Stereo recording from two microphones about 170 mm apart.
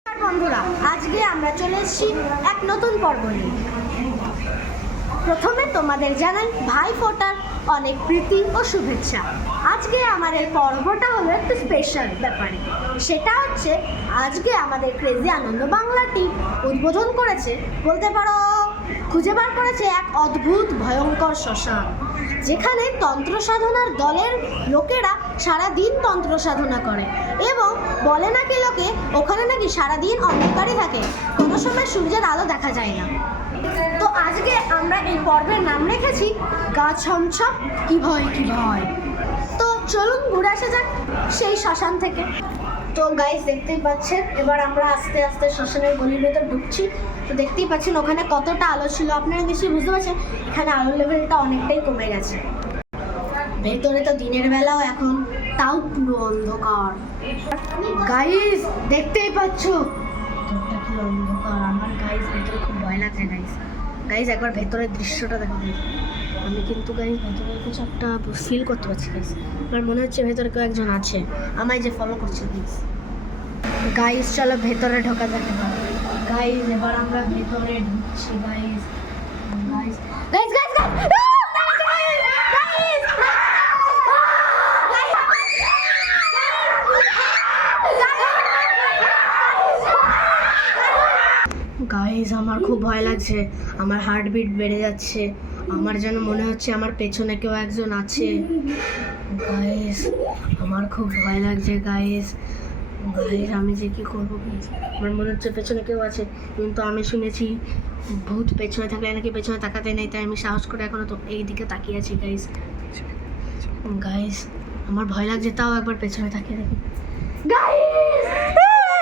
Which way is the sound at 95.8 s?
20° left (ahead or behind).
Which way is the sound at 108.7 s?
10° left (ahead or behind).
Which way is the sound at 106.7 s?
5° left (ahead or behind).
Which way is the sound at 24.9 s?
15° left (ahead or behind).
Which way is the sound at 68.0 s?
40° left (ahead or behind).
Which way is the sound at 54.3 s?
15° left (ahead or behind).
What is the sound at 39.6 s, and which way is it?
A woman's voice, 20° left (ahead or behind).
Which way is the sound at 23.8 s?
20° left (ahead or behind).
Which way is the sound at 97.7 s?
15° left (ahead or behind).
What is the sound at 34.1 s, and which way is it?
A woman's voice, 15° left (ahead or behind).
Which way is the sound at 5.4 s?
15° left (ahead or behind).